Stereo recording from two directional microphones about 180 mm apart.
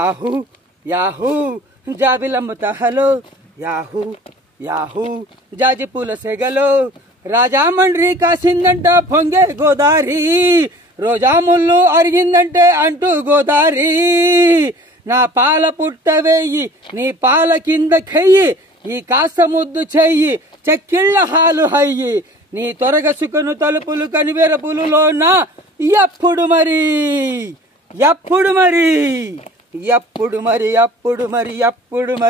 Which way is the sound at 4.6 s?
10° right (ahead or behind).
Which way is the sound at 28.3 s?
10° right (ahead or behind).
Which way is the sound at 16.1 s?
20° right (ahead or behind).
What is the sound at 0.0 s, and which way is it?
Speech, 10° right (ahead or behind).